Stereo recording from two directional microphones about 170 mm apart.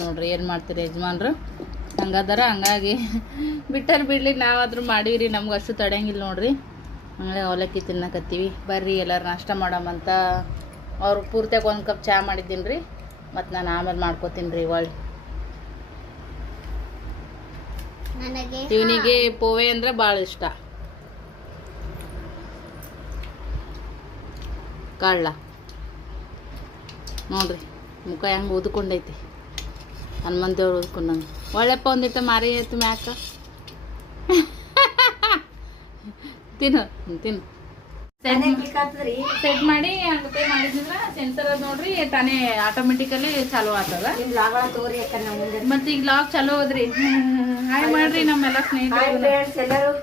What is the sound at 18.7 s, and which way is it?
Speech, 30° left (ahead or behind).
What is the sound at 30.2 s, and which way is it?
Speech, 25° left (ahead or behind).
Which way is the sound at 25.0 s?
25° left (ahead or behind).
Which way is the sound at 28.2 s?
25° left (ahead or behind).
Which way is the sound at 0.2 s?
20° left (ahead or behind).